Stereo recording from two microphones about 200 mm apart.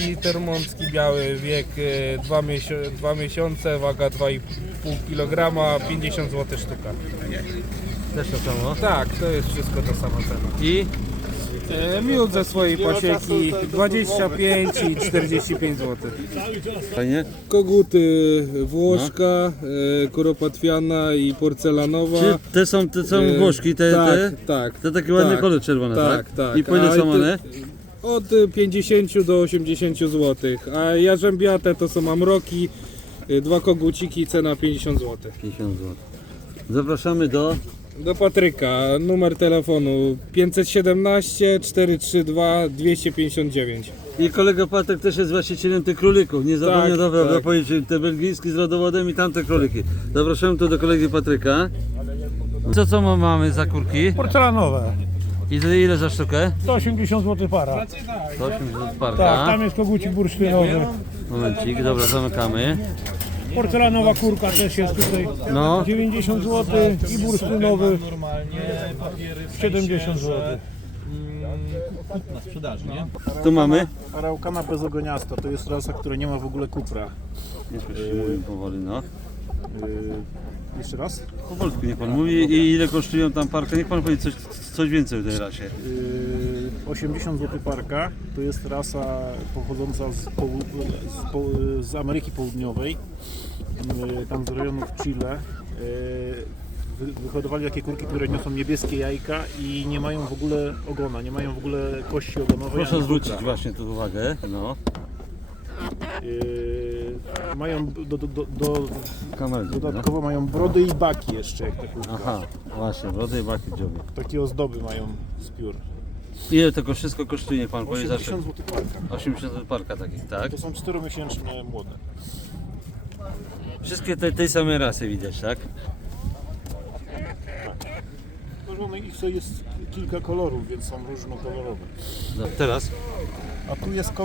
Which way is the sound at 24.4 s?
25° left (ahead or behind).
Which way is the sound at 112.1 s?
15° left (ahead or behind).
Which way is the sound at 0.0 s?
50° right (ahead or behind).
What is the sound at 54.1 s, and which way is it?
Speech, 25° left (ahead or behind).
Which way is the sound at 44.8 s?
15° left (ahead or behind).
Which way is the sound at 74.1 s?
15° right (ahead or behind).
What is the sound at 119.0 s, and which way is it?
Speech, centre (ahead or behind).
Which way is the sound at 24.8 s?
Centre (ahead or behind).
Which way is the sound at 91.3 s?
25° right (ahead or behind).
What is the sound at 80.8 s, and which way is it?
Speech, 15° right (ahead or behind).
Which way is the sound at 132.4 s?
Centre (ahead or behind).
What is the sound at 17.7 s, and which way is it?
Speech, 30° left (ahead or behind).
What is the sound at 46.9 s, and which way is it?
A man's voice, 15° left (ahead or behind).